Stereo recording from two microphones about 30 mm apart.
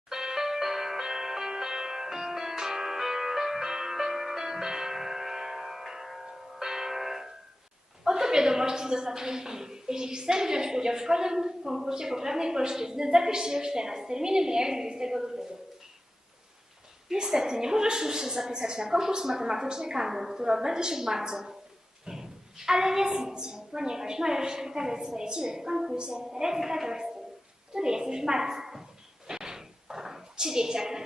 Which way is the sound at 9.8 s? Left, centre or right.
Right.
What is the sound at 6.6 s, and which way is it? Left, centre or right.
Music, centre.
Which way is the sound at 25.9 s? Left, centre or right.
Right.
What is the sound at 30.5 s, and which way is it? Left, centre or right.
A woman's voice, centre.